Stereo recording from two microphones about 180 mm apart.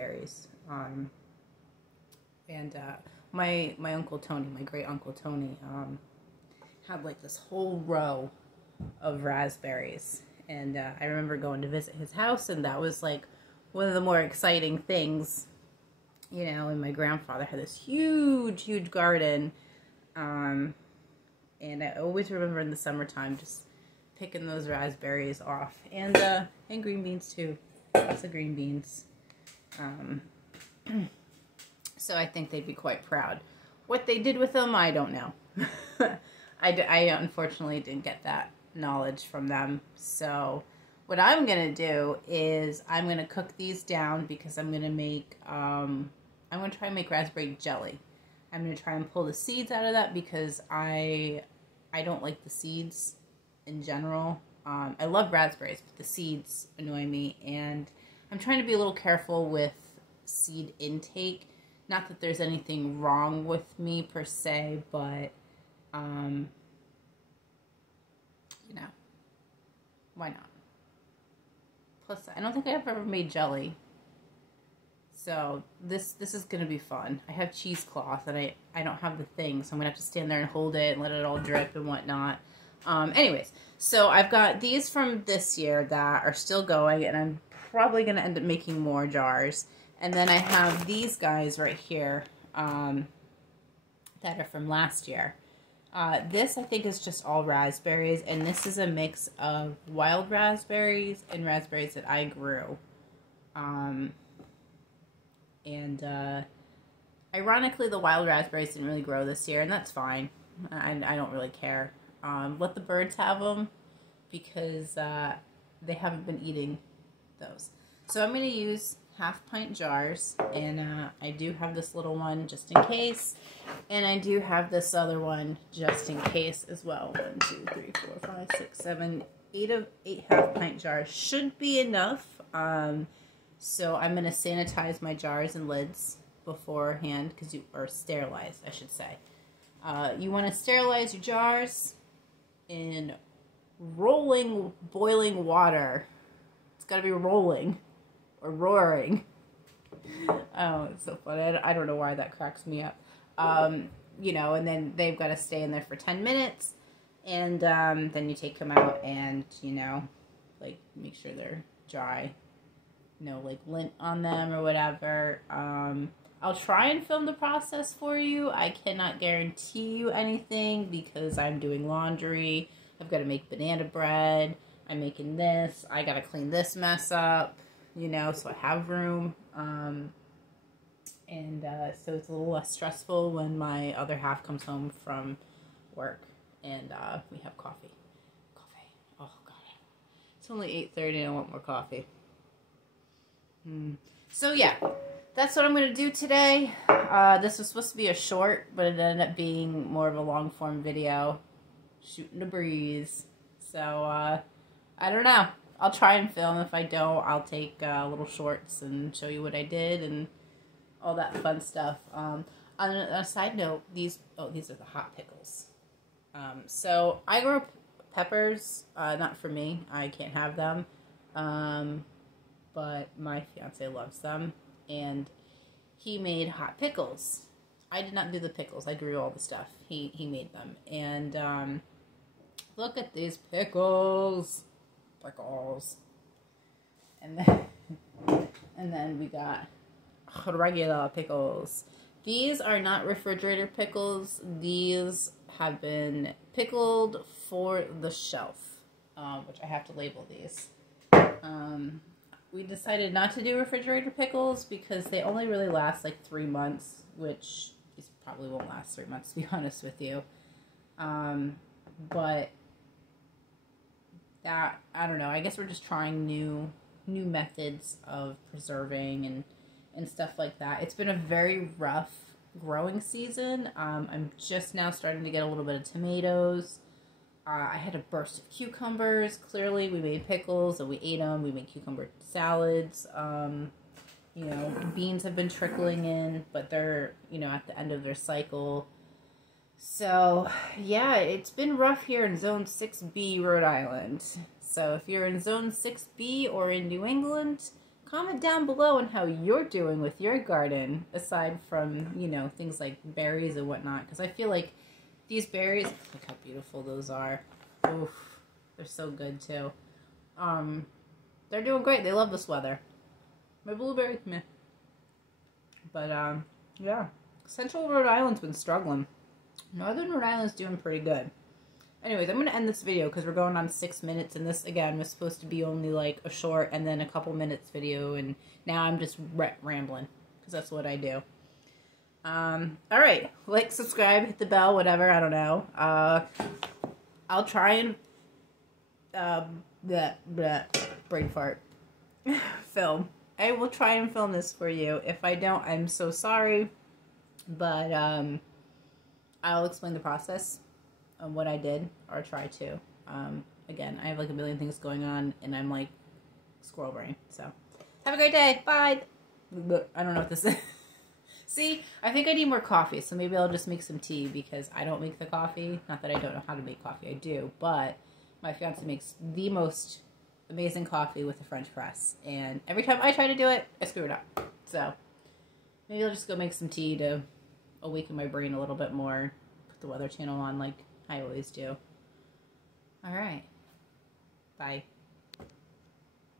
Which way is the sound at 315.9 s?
20° left (ahead or behind).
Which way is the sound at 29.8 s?
20° left (ahead or behind).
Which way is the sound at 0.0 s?
20° left (ahead or behind).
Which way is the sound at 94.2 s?
30° left (ahead or behind).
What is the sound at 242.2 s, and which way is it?
A woman's voice, 25° left (ahead or behind).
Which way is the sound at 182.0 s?
25° left (ahead or behind).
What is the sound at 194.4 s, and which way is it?
Speech, 25° left (ahead or behind).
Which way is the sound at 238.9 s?
30° left (ahead or behind).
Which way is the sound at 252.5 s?
25° left (ahead or behind).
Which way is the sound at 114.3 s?
25° left (ahead or behind).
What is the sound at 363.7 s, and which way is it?
Speech, 25° left (ahead or behind).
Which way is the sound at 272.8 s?
25° left (ahead or behind).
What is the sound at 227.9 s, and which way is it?
A woman's voice, 25° left (ahead or behind).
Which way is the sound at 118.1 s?
20° left (ahead or behind).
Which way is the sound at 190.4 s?
20° left (ahead or behind).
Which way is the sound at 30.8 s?
20° left (ahead or behind).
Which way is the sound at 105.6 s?
30° left (ahead or behind).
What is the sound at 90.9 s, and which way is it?
A woman's voice, 30° left (ahead or behind).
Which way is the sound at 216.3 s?
30° left (ahead or behind).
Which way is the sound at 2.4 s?
20° left (ahead or behind).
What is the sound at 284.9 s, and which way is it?
Speech, 25° left (ahead or behind).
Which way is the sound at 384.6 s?
20° left (ahead or behind).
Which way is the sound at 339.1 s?
20° left (ahead or behind).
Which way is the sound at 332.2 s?
20° left (ahead or behind).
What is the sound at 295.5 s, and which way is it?
A woman's voice, 25° left (ahead or behind).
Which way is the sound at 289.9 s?
25° left (ahead or behind).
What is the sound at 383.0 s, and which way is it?
Speech, 20° left (ahead or behind).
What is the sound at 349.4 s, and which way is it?
Speech, 20° left (ahead or behind).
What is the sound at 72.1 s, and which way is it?
Speech, 20° left (ahead or behind).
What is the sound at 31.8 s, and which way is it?
A woman's voice, 20° left (ahead or behind).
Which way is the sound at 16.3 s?
15° left (ahead or behind).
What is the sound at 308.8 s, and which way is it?
A woman's voice, 20° left (ahead or behind).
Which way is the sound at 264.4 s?
25° left (ahead or behind).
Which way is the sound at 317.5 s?
20° left (ahead or behind).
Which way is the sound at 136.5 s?
20° left (ahead or behind).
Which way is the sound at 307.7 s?
20° left (ahead or behind).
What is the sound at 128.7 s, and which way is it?
A woman's voice, 20° left (ahead or behind).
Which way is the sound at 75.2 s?
20° left (ahead or behind).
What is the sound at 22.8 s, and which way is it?
A woman's voice, 20° left (ahead or behind).